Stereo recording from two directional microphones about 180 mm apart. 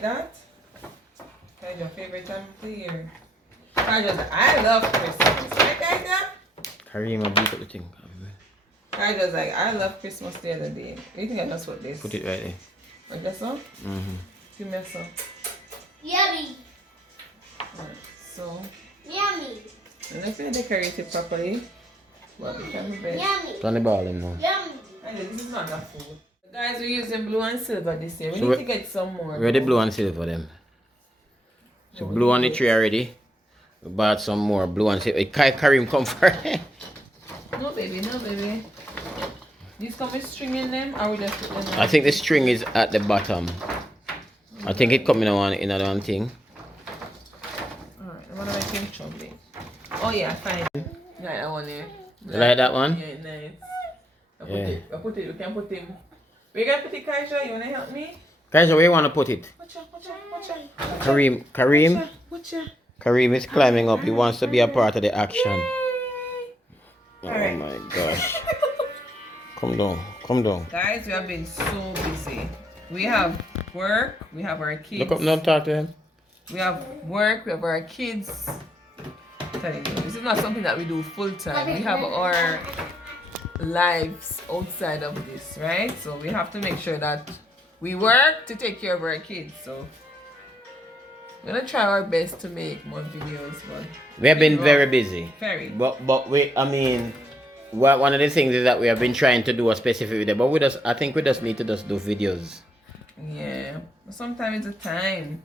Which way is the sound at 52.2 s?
5° left (ahead or behind).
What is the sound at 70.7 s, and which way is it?
Speech, 10° left (ahead or behind).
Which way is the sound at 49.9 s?
10° right (ahead or behind).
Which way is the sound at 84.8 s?
5° left (ahead or behind).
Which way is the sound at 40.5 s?
5° left (ahead or behind).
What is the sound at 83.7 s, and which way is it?
Speech, 5° left (ahead or behind).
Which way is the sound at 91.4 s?
5° left (ahead or behind).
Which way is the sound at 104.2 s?
5° left (ahead or behind).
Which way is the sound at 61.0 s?
10° left (ahead or behind).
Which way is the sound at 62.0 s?
Centre (ahead or behind).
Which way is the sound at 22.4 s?
25° right (ahead or behind).